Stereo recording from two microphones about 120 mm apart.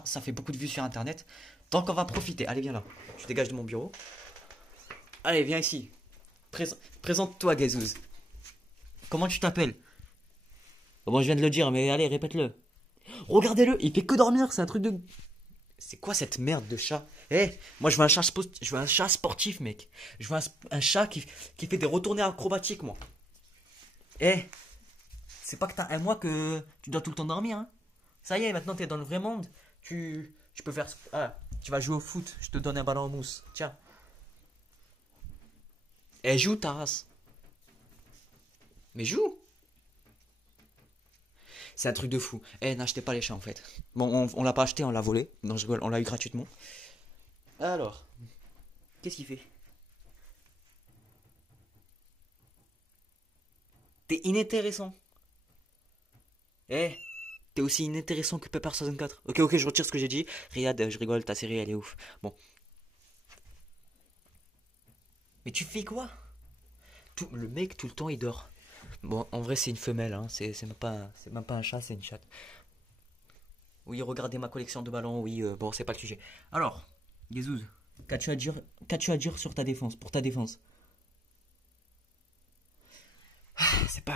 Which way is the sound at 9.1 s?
5° left (ahead or behind).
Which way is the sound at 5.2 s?
10° right (ahead or behind).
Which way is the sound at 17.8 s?
20° left (ahead or behind).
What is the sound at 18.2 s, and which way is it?
Speech, centre (ahead or behind).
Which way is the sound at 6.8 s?
5° left (ahead or behind).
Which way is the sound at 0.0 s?
5° left (ahead or behind).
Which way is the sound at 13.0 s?
10° left (ahead or behind).